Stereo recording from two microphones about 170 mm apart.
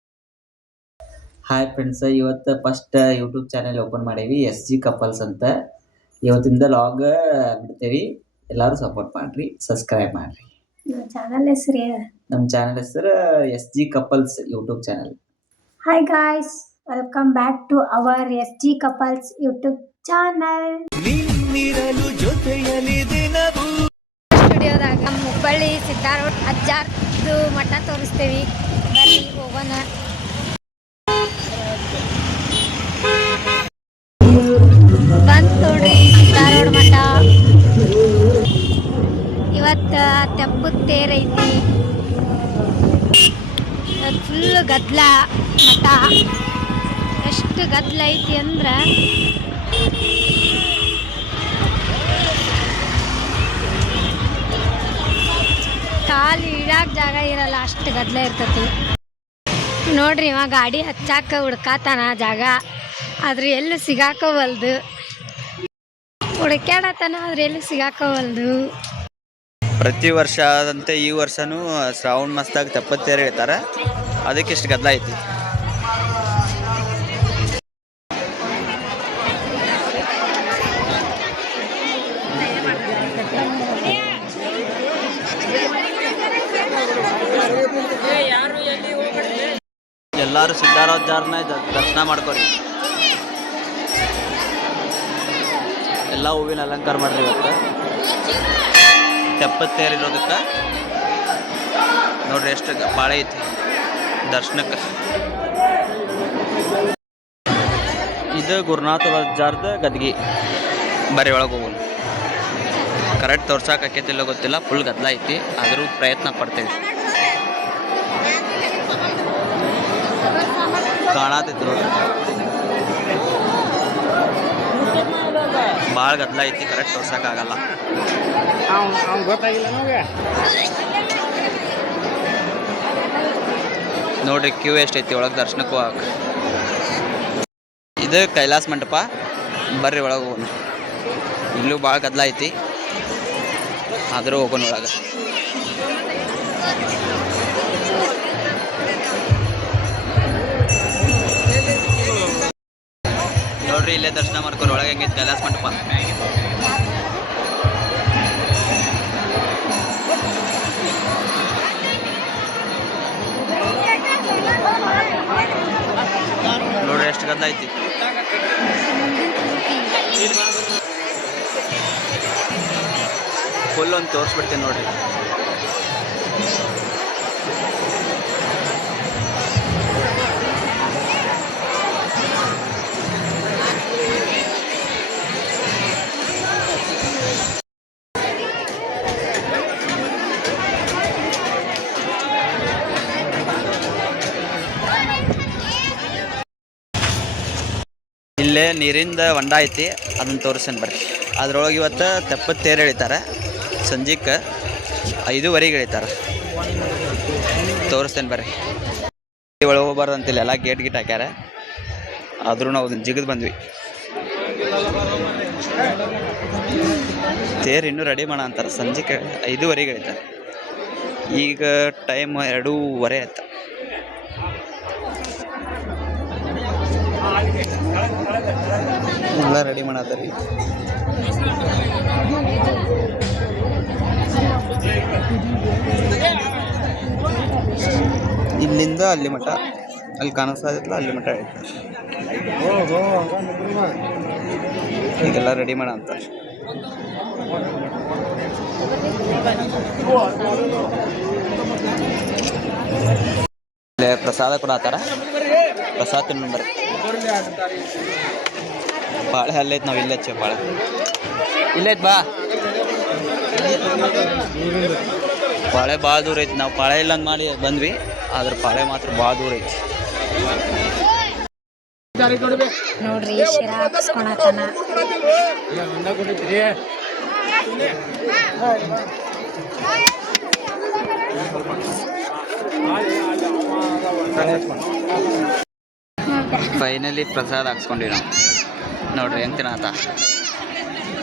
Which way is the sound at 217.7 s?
20° right (ahead or behind).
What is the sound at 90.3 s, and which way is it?
Speech, 15° left (ahead or behind).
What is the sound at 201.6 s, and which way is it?
A man's voice, 20° right (ahead or behind).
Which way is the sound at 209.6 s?
15° right (ahead or behind).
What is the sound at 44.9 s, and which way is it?
Speech, 35° left (ahead or behind).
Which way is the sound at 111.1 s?
Centre (ahead or behind).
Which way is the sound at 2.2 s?
20° right (ahead or behind).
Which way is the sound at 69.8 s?
5° right (ahead or behind).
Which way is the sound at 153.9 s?
Centre (ahead or behind).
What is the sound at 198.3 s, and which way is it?
Speech, 10° right (ahead or behind).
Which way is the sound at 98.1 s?
25° right (ahead or behind).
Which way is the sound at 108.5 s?
10° right (ahead or behind).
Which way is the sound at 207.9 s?
Centre (ahead or behind).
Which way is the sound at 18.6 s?
20° right (ahead or behind).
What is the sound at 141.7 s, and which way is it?
Speech, 10° left (ahead or behind).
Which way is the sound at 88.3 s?
90° right.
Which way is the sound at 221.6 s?
15° right (ahead or behind).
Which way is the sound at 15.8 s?
15° right (ahead or behind).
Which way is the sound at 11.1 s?
10° right (ahead or behind).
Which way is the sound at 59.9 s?
Centre (ahead or behind).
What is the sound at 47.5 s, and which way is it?
Speech, 25° left (ahead or behind).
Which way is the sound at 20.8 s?
Centre (ahead or behind).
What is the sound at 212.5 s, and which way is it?
Speech, 5° right (ahead or behind).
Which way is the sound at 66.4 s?
Centre (ahead or behind).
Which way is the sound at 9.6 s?
50° right (ahead or behind).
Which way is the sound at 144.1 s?
5° right (ahead or behind).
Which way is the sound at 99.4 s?
10° left (ahead or behind).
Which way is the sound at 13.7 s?
20° right (ahead or behind).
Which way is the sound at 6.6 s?
20° right (ahead or behind).